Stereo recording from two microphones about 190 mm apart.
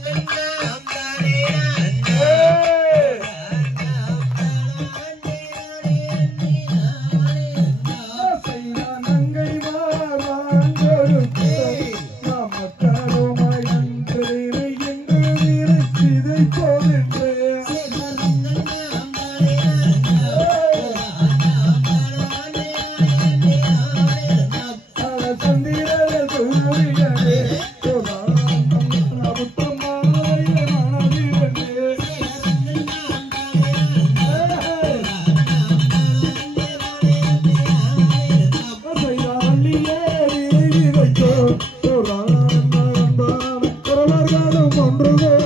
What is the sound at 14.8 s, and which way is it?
Music, 45° right (ahead or behind).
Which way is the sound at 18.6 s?
45° right (ahead or behind).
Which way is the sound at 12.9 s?
50° right (ahead or behind).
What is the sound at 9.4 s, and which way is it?
Music, 50° right (ahead or behind).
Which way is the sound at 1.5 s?
Centre (ahead or behind).